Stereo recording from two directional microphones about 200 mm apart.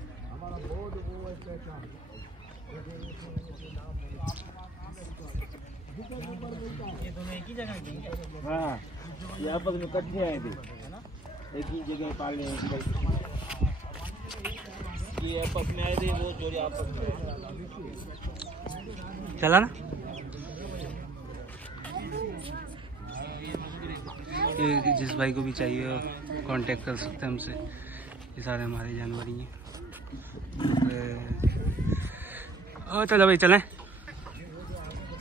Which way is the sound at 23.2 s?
55° right (ahead or behind).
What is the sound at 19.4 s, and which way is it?
Speech, 10° right (ahead or behind).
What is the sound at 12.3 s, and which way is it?
Speech, 20° left (ahead or behind).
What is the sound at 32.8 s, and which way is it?
Speech, 10° right (ahead or behind).